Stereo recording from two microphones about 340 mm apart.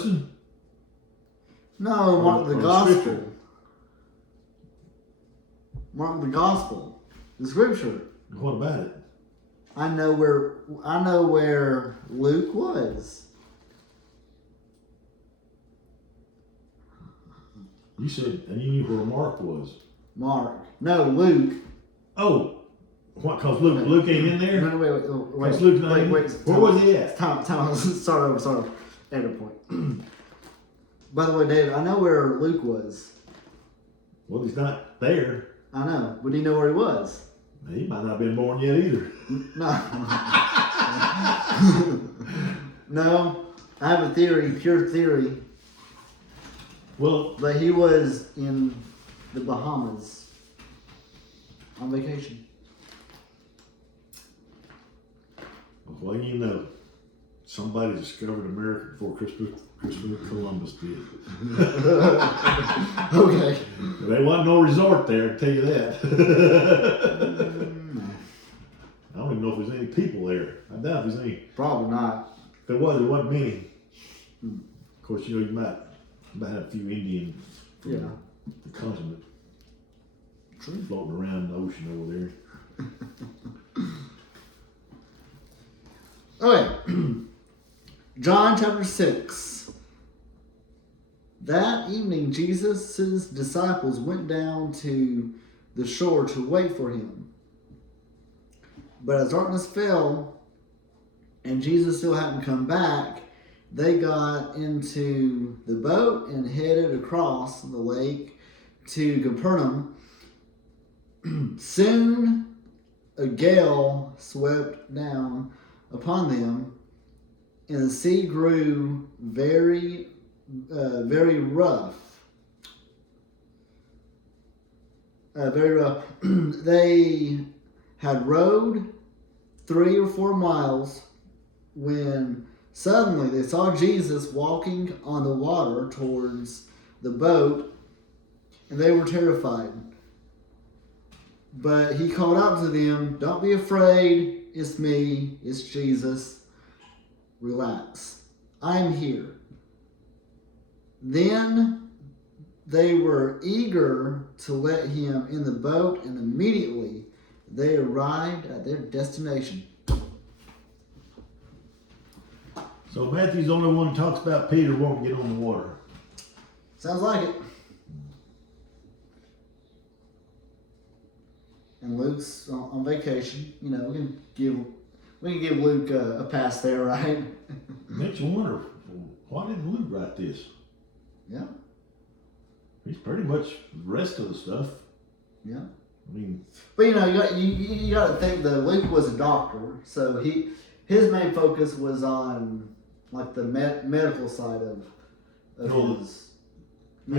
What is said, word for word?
No, Mark the gospel. Mark the gospel. The scripture. What about it? I know where I know where Luke was. You said, and you knew where Mark was. Mark. No, Luke. Oh. What, because Luke, Luke ain't in there? No, no, wait, wait. wait Luke's not wait, in wait, Where time, was he at? Time, time, start over, start over. Edit point. By the way, David, I know where Luke was. Well, he's not there. I know, but do you know where he was? He might not have been born yet either. No. No, I have a theory, pure theory. Well, but he was in the Bahamas on vacation. Well, you know, somebody discovered America before Christopher, Christopher Columbus did. Okay. There wasn't no resort there, I tell you that. I don't even know if there's any people there. I doubt if there's any. Probably not. If there was, there wasn't many. Hmm. Of course, you know, you might, you might have a few Indians from yeah. the continent. True. Floating around the ocean over there. Okay. John chapter six. That evening, Jesus' disciples went down to the shore to wait for him. But as darkness fell, and Jesus still hadn't come back, they got into the boat and headed across the lake to Capernaum. Soon a gale swept down upon them, and the sea grew very, uh, very rough. Uh, very rough. They had rowed three or four miles when suddenly they saw Jesus walking on the water towards the boat, and they were terrified. But he called out to them, "Don't be afraid, it's me, it's Jesus. Relax, I'm here." Then they were eager to let him in the boat, and immediately they arrived at their destination. So Matthew's the only one who talks about Peter won't get on the water. Sounds like it. And Luke's on, on vacation. You know, we can give we can give Luke a, a pass there, right? Makes you wonder, why didn't Luke write this? Yeah. He's pretty much the rest of the stuff. Yeah. I mean, but you know, you got you, you got to think that Luke was a doctor, so he his main focus was on like the med, medical side of of well, his.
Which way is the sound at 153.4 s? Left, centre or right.
Centre.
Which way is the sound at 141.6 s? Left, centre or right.
Centre.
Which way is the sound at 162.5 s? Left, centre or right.
Centre.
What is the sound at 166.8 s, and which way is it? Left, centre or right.
A man's voice, centre.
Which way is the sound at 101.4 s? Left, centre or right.
Centre.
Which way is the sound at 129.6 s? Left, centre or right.
Centre.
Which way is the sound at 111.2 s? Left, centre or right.
Centre.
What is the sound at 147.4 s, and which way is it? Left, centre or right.
Speech, centre.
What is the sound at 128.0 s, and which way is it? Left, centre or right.
Speech, centre.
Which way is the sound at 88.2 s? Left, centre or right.
Centre.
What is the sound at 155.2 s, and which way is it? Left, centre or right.
Speech, centre.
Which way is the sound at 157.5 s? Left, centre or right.
Centre.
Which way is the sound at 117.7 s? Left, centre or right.
Centre.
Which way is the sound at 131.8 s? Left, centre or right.
Centre.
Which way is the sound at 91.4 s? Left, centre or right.
Centre.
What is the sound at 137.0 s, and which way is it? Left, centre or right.
Speech, centre.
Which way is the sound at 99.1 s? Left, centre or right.
Centre.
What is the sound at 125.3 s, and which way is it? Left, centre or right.
Speech, centre.